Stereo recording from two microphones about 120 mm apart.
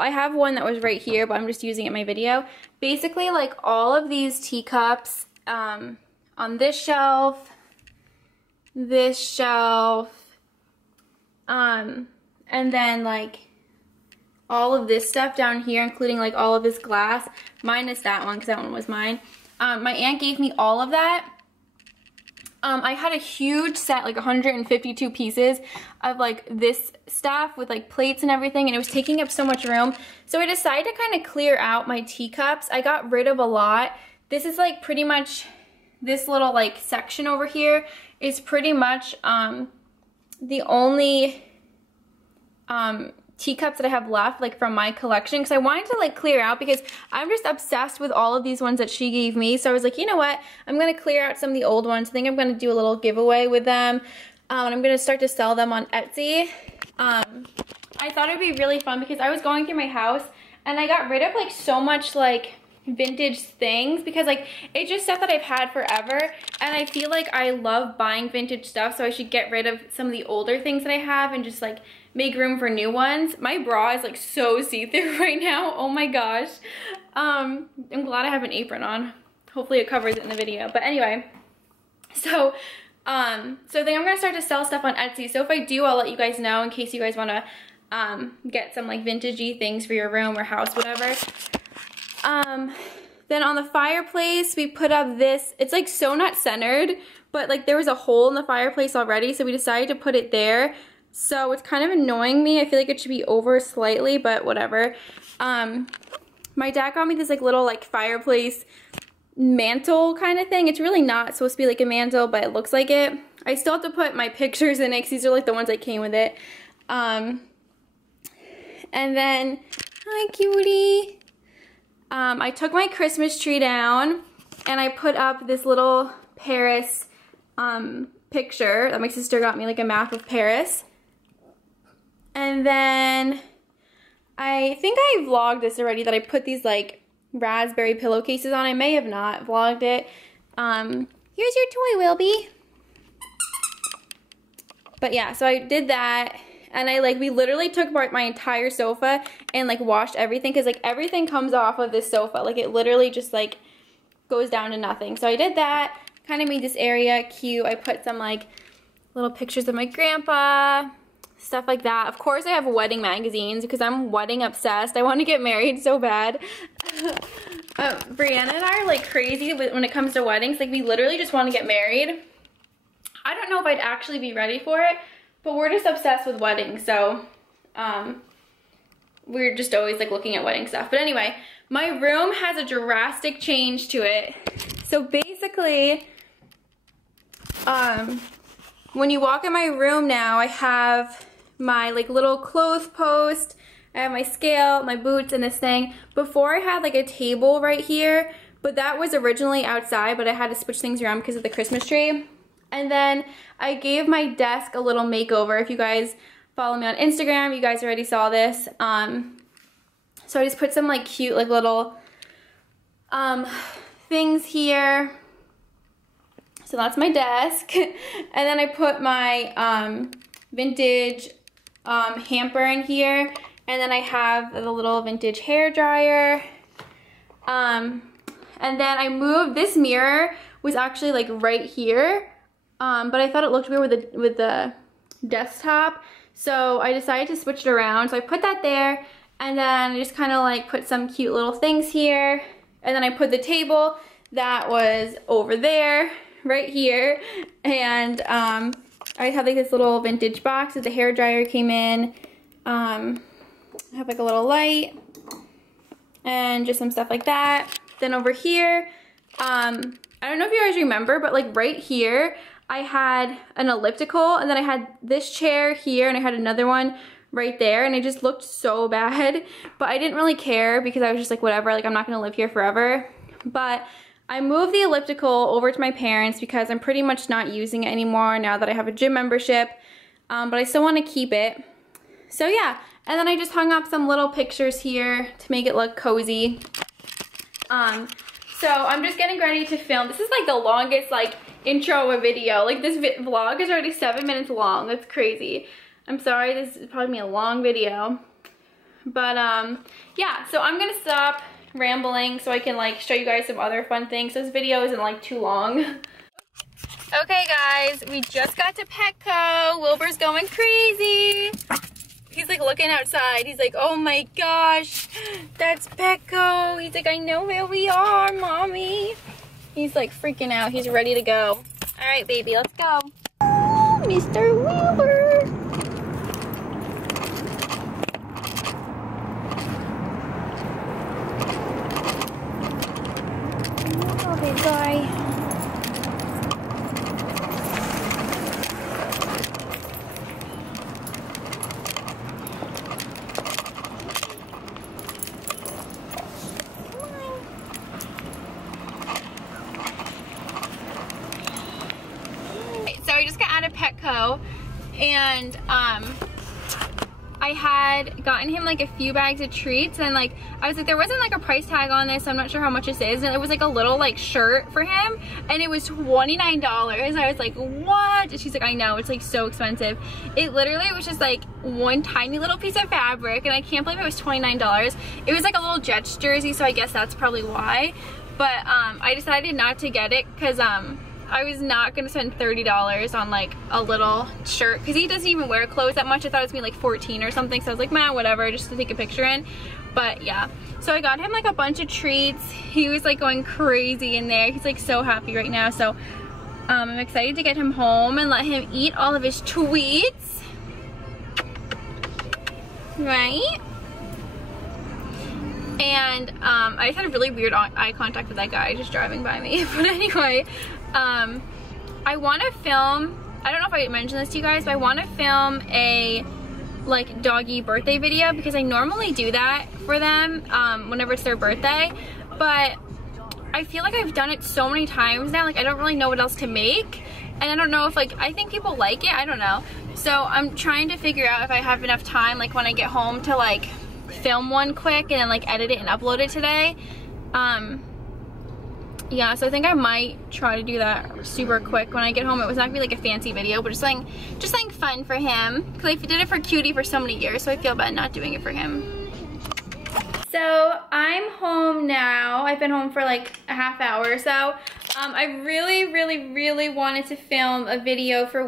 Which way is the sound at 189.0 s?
5° left (ahead or behind).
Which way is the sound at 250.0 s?
10° left (ahead or behind).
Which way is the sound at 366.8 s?
Centre (ahead or behind).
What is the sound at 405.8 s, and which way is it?
A woman's voice, 5° left (ahead or behind).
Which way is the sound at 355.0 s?
5° left (ahead or behind).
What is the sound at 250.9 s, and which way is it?
Speech, 20° left (ahead or behind).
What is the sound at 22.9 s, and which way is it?
A woman's voice, centre (ahead or behind).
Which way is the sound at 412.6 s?
5° left (ahead or behind).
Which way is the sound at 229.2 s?
Centre (ahead or behind).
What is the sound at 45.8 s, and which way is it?
A woman's voice, centre (ahead or behind).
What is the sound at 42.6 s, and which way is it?
A woman's voice, centre (ahead or behind).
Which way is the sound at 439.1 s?
Centre (ahead or behind).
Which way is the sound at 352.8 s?
5° left (ahead or behind).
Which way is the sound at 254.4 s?
20° left (ahead or behind).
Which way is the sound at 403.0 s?
Centre (ahead or behind).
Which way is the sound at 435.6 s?
Centre (ahead or behind).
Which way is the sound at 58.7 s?
5° left (ahead or behind).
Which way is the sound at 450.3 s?
Centre (ahead or behind).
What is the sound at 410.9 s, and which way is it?
A woman's voice, 5° left (ahead or behind).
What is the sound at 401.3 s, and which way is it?
Vehicle, 5° left (ahead or behind).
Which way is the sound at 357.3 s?
Centre (ahead or behind).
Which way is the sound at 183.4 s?
5° left (ahead or behind).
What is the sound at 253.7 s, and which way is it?
Speech, 5° left (ahead or behind).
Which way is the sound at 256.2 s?
Centre (ahead or behind).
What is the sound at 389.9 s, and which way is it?
A woman's voice, centre (ahead or behind).